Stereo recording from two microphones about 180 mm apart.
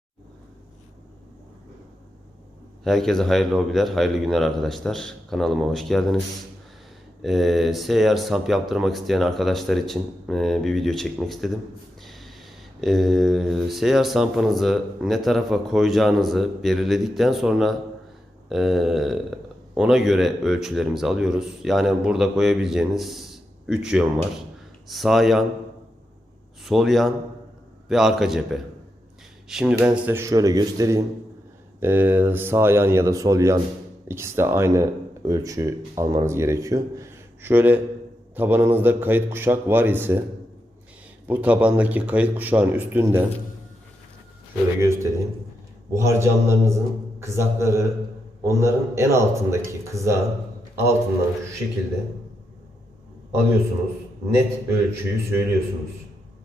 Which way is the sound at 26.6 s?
Centre (ahead or behind).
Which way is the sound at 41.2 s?
10° right (ahead or behind).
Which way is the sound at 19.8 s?
Centre (ahead or behind).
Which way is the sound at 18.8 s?
Centre (ahead or behind).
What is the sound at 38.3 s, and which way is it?
Speech, 10° right (ahead or behind).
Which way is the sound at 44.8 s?
15° right (ahead or behind).